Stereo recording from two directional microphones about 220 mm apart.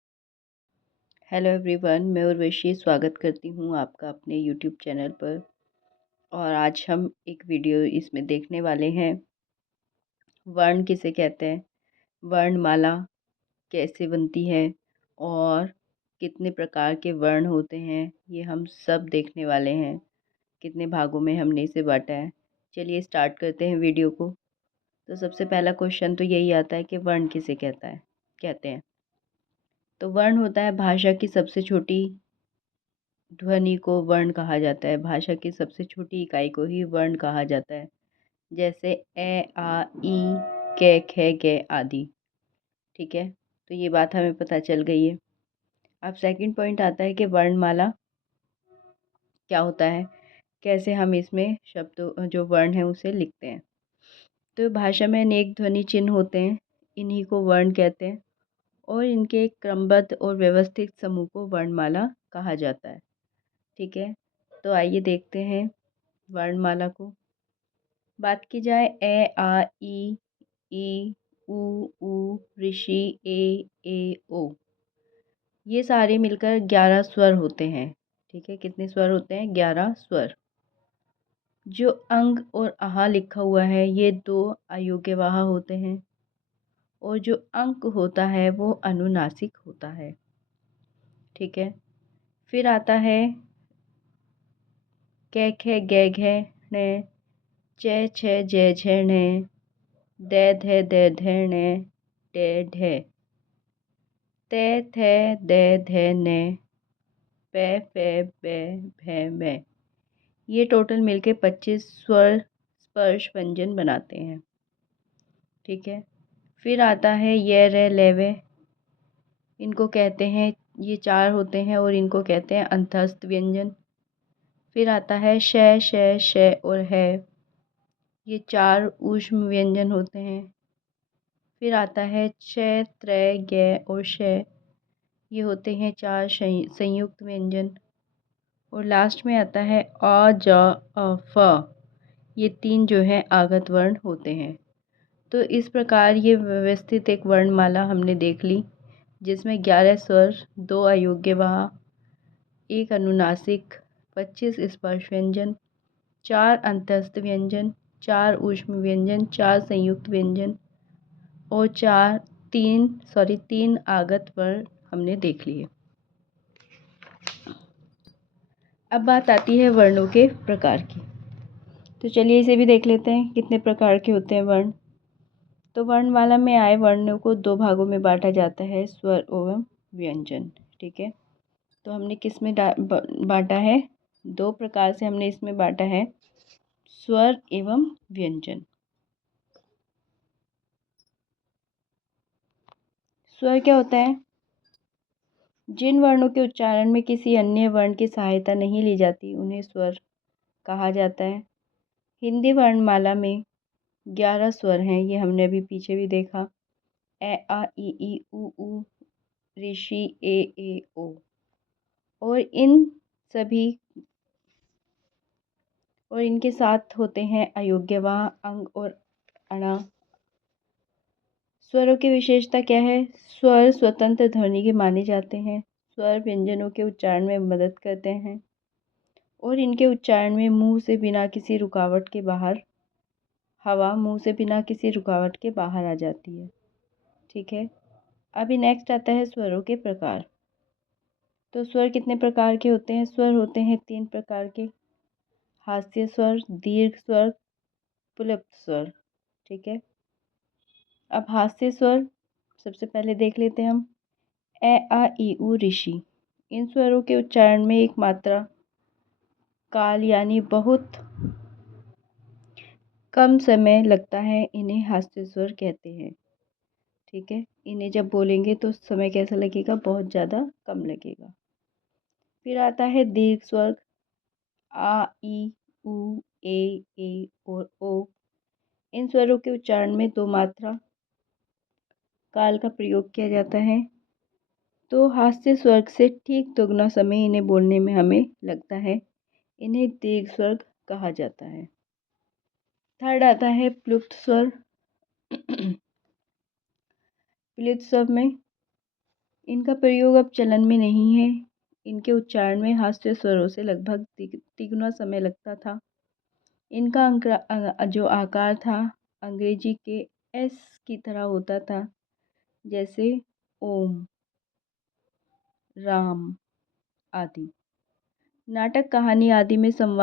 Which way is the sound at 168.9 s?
40° left (ahead or behind).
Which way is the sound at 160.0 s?
35° left (ahead or behind).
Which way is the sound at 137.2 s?
40° left (ahead or behind).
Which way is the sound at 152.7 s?
40° left (ahead or behind).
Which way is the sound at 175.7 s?
25° left (ahead or behind).